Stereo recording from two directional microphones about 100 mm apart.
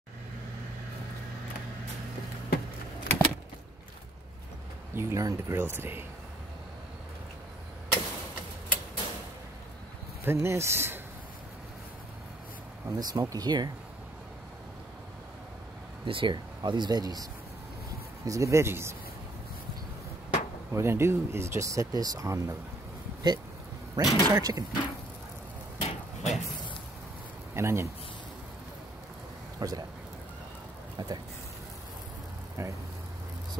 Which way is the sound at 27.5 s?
25° right (ahead or behind).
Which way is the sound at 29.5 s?
35° right (ahead or behind).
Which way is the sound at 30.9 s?
45° right (ahead or behind).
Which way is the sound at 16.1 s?
60° right (ahead or behind).